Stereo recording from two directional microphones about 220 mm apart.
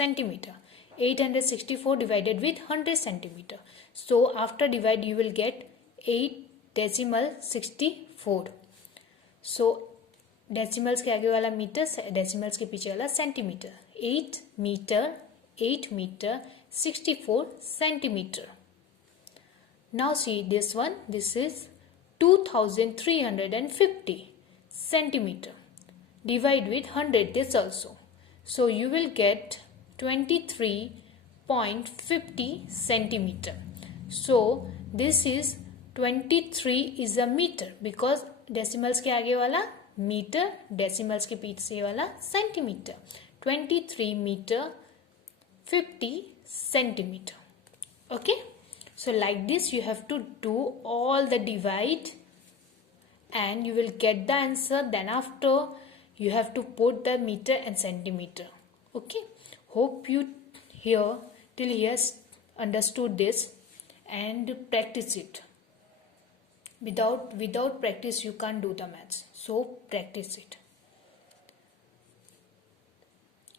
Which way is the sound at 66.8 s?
30° left (ahead or behind).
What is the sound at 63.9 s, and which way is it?
A woman's voice, 30° left (ahead or behind).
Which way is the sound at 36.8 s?
25° left (ahead or behind).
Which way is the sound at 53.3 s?
25° left (ahead or behind).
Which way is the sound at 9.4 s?
25° left (ahead or behind).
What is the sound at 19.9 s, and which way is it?
A woman's voice, 25° left (ahead or behind).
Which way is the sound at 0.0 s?
25° left (ahead or behind).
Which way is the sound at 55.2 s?
25° left (ahead or behind).